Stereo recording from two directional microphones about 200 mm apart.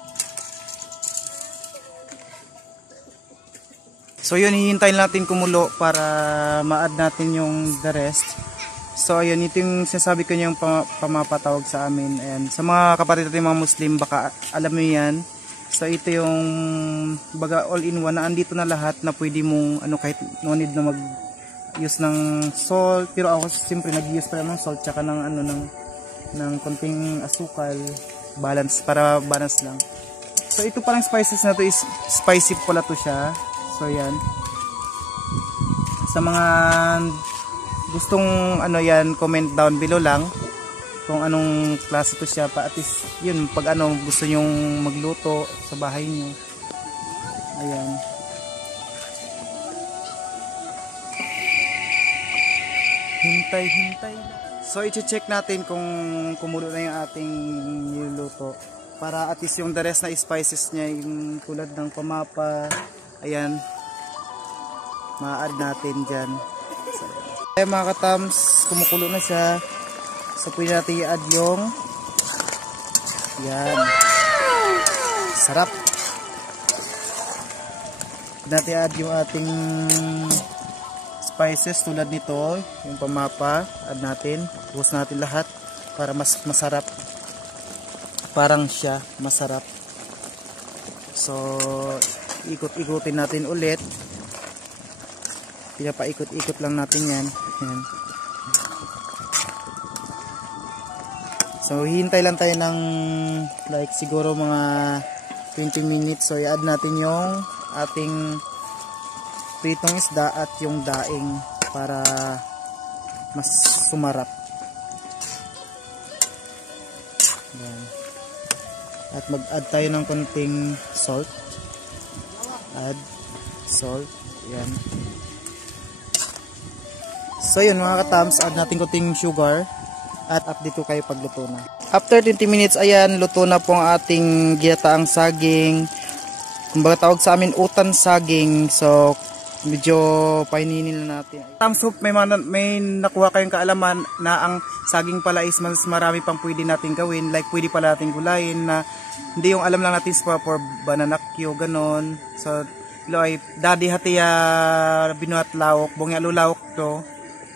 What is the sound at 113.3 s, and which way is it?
Speech, 10° left (ahead or behind).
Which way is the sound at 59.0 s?
15° left (ahead or behind).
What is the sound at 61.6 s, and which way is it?
Stir, 10° left (ahead or behind).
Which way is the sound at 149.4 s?
5° left (ahead or behind).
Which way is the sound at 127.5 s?
15° left (ahead or behind).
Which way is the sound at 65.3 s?
10° right (ahead or behind).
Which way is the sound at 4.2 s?
Centre (ahead or behind).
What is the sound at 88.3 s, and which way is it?
Speech, 25° left (ahead or behind).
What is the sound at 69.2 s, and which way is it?
Speech, 15° left (ahead or behind).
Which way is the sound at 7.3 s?
10° left (ahead or behind).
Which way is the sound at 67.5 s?
5° right (ahead or behind).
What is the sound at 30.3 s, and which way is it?
Speech, 15° left (ahead or behind).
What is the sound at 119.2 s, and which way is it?
Speech, 35° left (ahead or behind).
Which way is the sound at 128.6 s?
30° left (ahead or behind).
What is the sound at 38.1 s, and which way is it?
Speech, 5° left (ahead or behind).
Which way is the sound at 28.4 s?
10° left (ahead or behind).